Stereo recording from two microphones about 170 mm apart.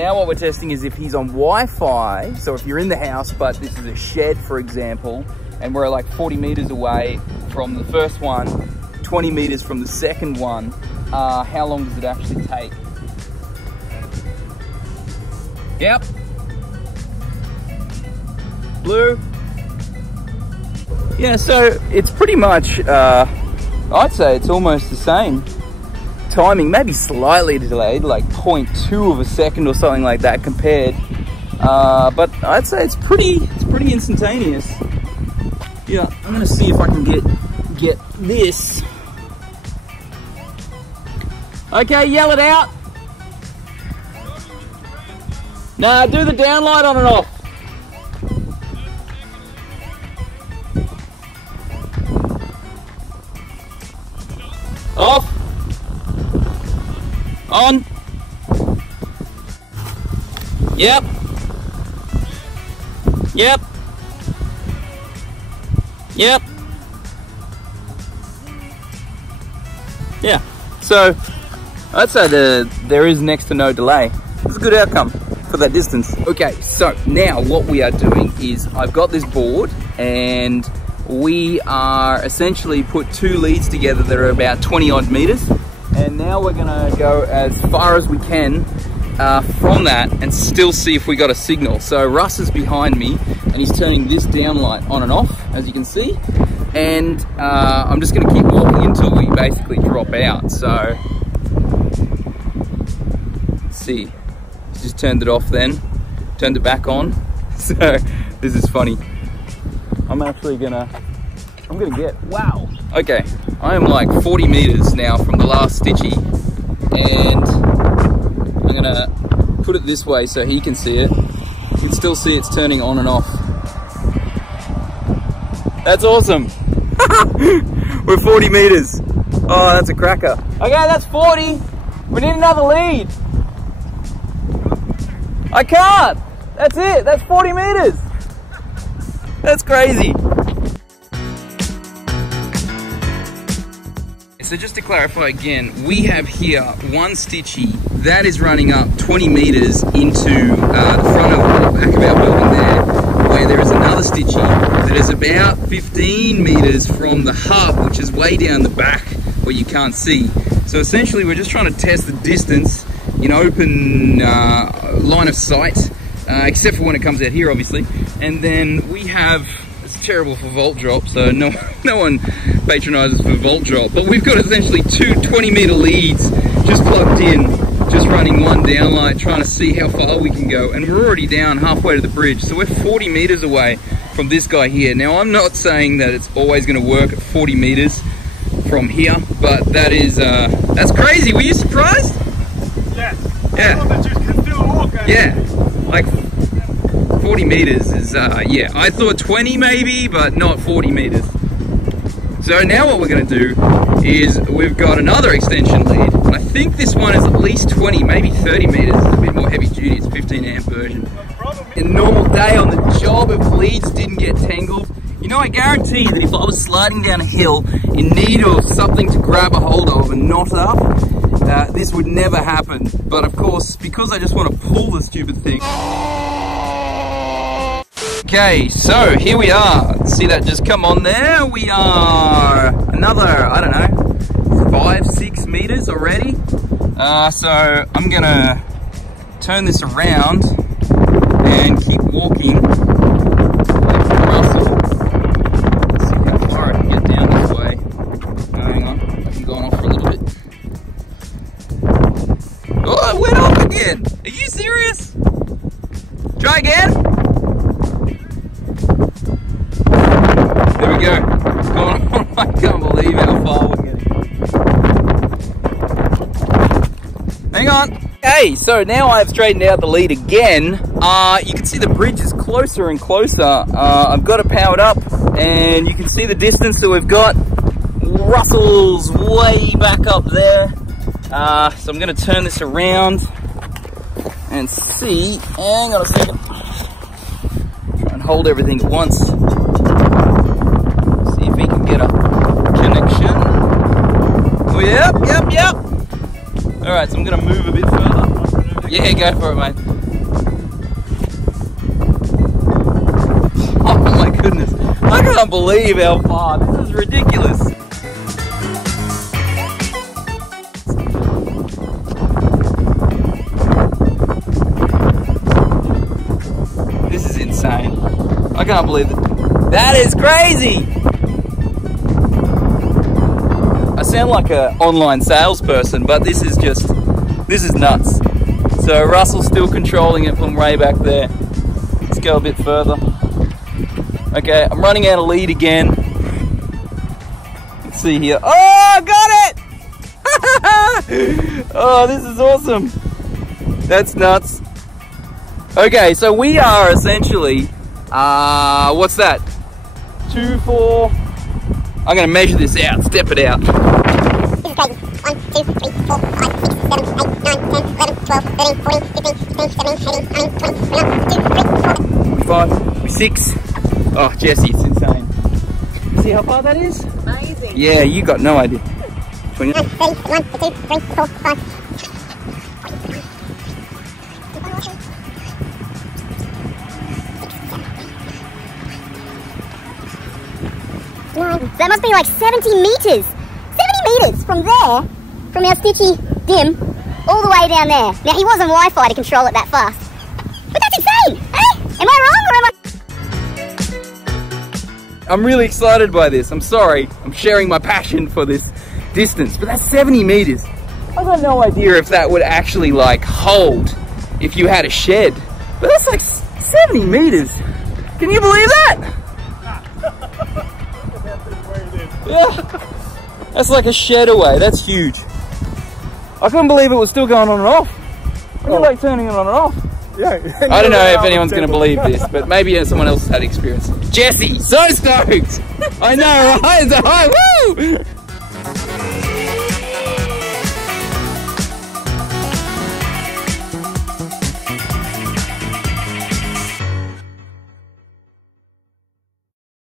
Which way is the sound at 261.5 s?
Centre (ahead or behind).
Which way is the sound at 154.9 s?
5° left (ahead or behind).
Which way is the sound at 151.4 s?
15° right (ahead or behind).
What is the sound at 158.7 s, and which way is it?
Speech, 90° right.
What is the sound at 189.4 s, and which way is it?
Speech, 5° left (ahead or behind).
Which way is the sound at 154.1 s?
5° left (ahead or behind).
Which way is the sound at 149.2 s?
Centre (ahead or behind).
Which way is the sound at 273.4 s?
20° left (ahead or behind).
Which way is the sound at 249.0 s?
Centre (ahead or behind).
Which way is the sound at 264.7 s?
20° right (ahead or behind).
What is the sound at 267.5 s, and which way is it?
Music, 20° left (ahead or behind).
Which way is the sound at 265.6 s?
Centre (ahead or behind).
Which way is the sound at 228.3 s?
5° left (ahead or behind).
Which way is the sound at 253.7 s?
20° left (ahead or behind).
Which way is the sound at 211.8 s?
10° left (ahead or behind).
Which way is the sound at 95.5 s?
20° right (ahead or behind).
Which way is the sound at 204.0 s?
5° left (ahead or behind).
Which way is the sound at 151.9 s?
Centre (ahead or behind).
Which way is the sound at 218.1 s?
5° left (ahead or behind).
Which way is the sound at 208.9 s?
15° right (ahead or behind).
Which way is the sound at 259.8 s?
15° right (ahead or behind).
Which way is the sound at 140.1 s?
10° left (ahead or behind).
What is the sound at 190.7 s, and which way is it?
Speech, 5° left (ahead or behind).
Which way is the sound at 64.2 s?
Centre (ahead or behind).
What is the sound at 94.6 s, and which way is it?
Speech, 40° left (ahead or behind).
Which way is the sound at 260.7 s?
5° left (ahead or behind).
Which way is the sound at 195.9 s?
Centre (ahead or behind).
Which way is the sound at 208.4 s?
Centre (ahead or behind).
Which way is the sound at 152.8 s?
15° right (ahead or behind).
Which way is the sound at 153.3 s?
5° left (ahead or behind).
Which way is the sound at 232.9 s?
15° left (ahead or behind).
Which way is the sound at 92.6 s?
Centre (ahead or behind).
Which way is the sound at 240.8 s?
Centre (ahead or behind).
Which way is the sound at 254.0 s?
5° left (ahead or behind).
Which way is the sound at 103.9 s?
5° left (ahead or behind).